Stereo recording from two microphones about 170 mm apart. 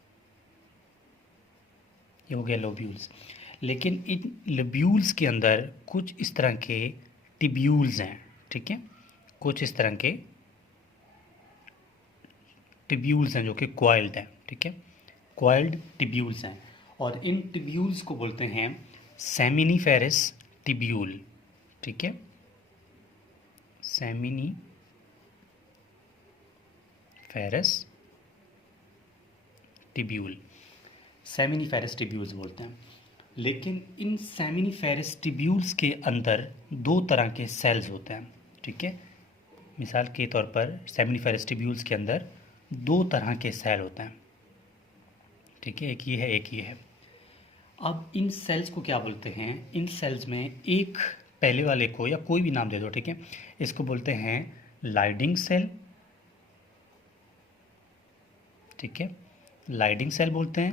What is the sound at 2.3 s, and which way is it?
Speech, 50° left (ahead or behind).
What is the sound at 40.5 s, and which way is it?
Speech, 50° left (ahead or behind).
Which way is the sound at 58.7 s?
50° left (ahead or behind).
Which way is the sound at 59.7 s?
45° left (ahead or behind).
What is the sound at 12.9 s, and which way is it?
A man's voice, 50° left (ahead or behind).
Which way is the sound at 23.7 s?
55° left (ahead or behind).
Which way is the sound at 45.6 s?
50° left (ahead or behind).